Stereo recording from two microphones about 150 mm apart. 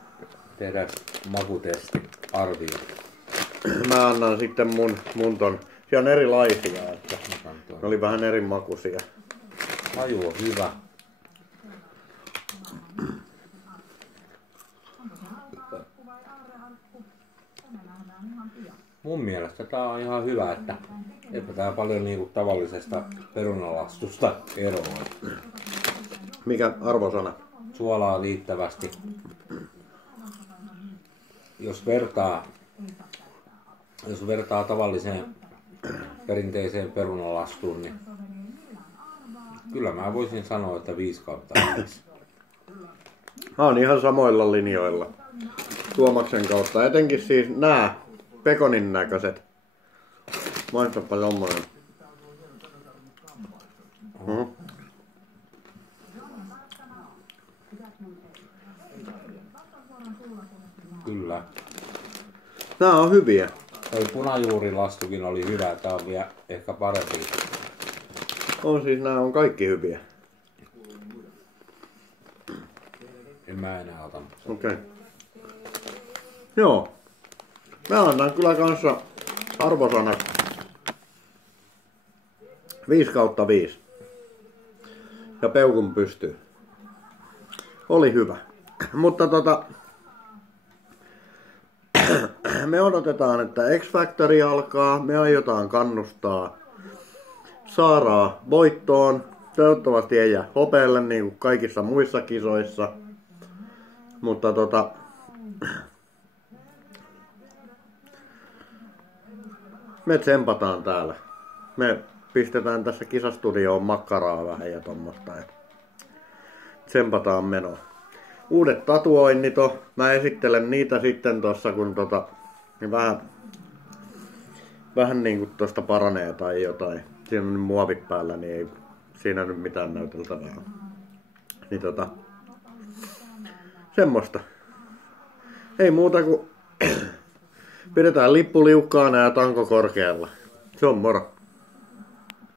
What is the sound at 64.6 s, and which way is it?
Speech, 25° left (ahead or behind).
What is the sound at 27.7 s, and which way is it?
Speech, 25° left (ahead or behind).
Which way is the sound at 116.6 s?
15° right (ahead or behind).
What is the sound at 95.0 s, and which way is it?
Speech, 15° right (ahead or behind).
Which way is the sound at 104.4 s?
15° right (ahead or behind).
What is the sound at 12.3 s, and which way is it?
Finger snapping, 35° right (ahead or behind).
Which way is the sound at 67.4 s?
25° right (ahead or behind).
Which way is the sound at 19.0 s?
25° left (ahead or behind).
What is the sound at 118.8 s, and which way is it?
Speech, 15° right (ahead or behind).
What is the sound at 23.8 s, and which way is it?
Speech, 25° left (ahead or behind).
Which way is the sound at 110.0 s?
15° right (ahead or behind).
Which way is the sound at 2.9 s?
25° right (ahead or behind).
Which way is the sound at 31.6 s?
25° left (ahead or behind).